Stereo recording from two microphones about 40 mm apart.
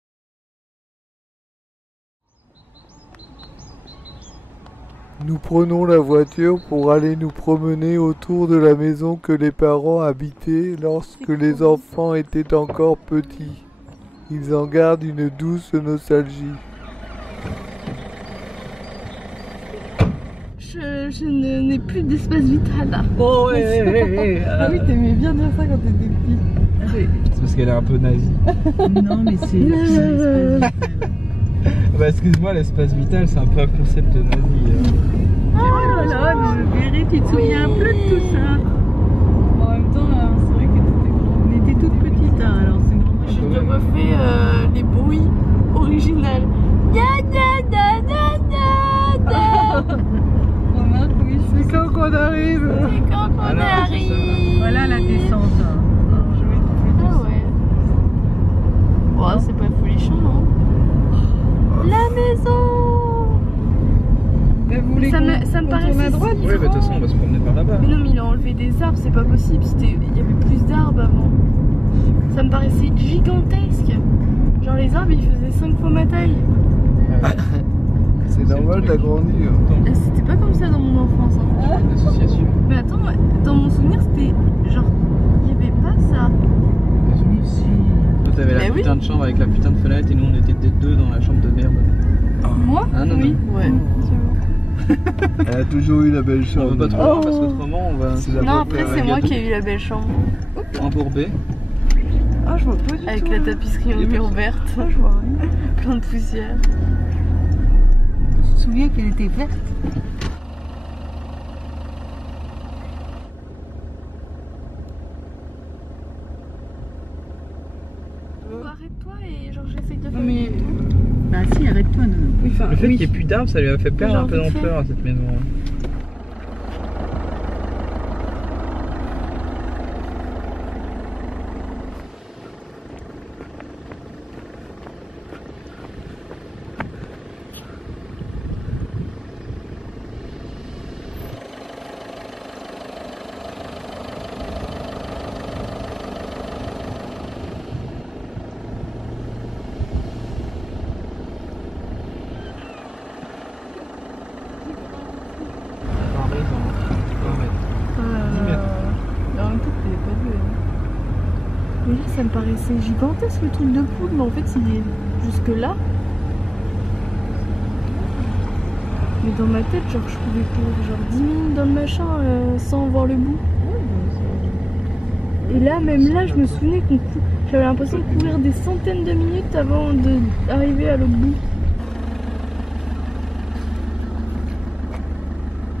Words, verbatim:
Nous prenons la voiture pour aller nous promener autour de la maison que les parents habitaient lorsque les enfants étaient encore petits. Ils en gardent une douce nostalgie. 是是 n'ai plus d'espace vital là. Oh ouais, ouais, ouais, ouais. Ah oui, t'aimais bien dire ça quand t'étais petit. Oui. C'est parce qu'elle est un peu nazie. Non mais c'est l'espace vital. Bah excuse-moi, l'espace vital c'est un peu un concept nazi. Hein. Oh là là, mais Véry, tu te souviens plus de tout ça. En même temps, c'est vrai qu'on était toutes petites, hein, alors c'est normal. Je te refais euh, les bruits originels. Gna gna gna gna gna. Remarque, oui, c'est quand qu'on arrive. C'est quand qu'on voilà, arrive. Voilà la descente. Alors, je vais te faire ah ouais. Bon, c'est pas folichon, non? La maison. Vous ça me, ça me paraissait à droite. Oui, bah de toute façon, on va se promener par là-bas. Mais non, mais il a enlevé des arbres, c'est pas possible. Il y avait plus d'arbres avant. Ça me paraissait gigantesque. Genre, les arbres, ils faisaient cinq fois ma taille. C'est normal, t'as grandi. Hein. C'était pas comme ça dans mon enfance. Hein. L'association. Mais attends, dans mon souvenir, c'était genre, il y avait pas ça. Si. Toi, t'avais la putain oui. de chambre avec la putain de fenêtre et nous, on était deux dans la chambre de merde. Oh. Moi ah, non, oui. Non. Ouais. Elle a toujours eu la belle chambre. On va pas trop loin oh. parce qu'autrement on va. Non, après c'est moi qui ai eu la belle chambre. Embourbée. Ah, je vois pas du avec tout. Avec la tapisserie en mur verte. Ah, je vois rien. Plein de poussière. Tu te souviens qu'elle était verte? Euh. Arrête-toi et genre j'essaye de faire. Non, mais. Bah si, arrête-toi. Oui, le fait oui. qu'il n'y ait plus d'arbres, ça lui a fait perdre un peu d'ampleur à cette maison. Ça me paraissait gigantesque le truc de poule, mais en fait il est jusque là. Mais dans ma tête, genre je pouvais courir genre dix minutes dans le machin euh, sans voir le bout. Et là, même là, je me souvenais qu'on cou... j'avais l'impression de courir des centaines de minutes avant d'arriver à l'autre bout.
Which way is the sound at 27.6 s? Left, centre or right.
Centre.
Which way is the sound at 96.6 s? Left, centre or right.
Centre.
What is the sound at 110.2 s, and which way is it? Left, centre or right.
Vehicle, centre.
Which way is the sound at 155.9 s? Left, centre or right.
Centre.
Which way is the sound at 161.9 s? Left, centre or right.
Centre.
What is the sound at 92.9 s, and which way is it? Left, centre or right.
Vehicle, right.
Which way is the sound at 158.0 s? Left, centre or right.
Centre.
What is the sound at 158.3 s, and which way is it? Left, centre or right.
Vehicle, right.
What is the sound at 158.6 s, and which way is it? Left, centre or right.
Vehicle, centre.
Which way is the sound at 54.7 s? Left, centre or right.
Right.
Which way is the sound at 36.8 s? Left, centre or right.
Right.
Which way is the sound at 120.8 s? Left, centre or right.
Right.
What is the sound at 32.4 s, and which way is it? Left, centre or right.
Speech, centre.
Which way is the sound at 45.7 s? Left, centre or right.
Centre.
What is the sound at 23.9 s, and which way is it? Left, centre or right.
Speech, centre.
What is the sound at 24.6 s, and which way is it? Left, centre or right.
Speech, right.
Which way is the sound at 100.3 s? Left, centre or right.
Left.